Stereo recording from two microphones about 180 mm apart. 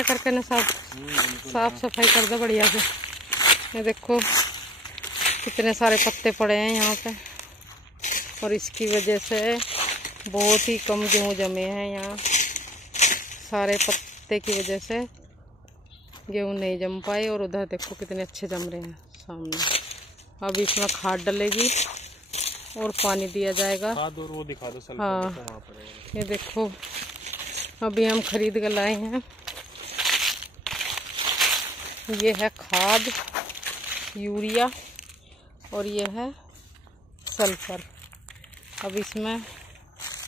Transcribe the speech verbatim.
करके ना साफ साफ सफाई कर दो बढ़िया से। ये देखो कितने सारे पत्ते पड़े हैं यहाँ पे, और इसकी वजह से बहुत ही कम गेहूँ जमे हैं यहाँ। सारे पत्ते की वजह से गेहूँ नहीं जम पाए, और उधर देखो कितने अच्छे जम रहे हैं सामने। अब इसमें खाद डलेगी और पानी दिया जाएगा। खाद और वो दिखा दो। हाँ ये देखो अभी हम खरीद कर लाए हैं, ये है खाद यूरिया और ये है सल्फर। अब इसमें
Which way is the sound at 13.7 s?
45° left (ahead or behind).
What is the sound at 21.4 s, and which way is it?
Crumpling, 35° left (ahead or behind).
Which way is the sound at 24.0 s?
25° left (ahead or behind).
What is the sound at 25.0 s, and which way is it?
Speech, centre (ahead or behind).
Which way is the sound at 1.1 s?
20° left (ahead or behind).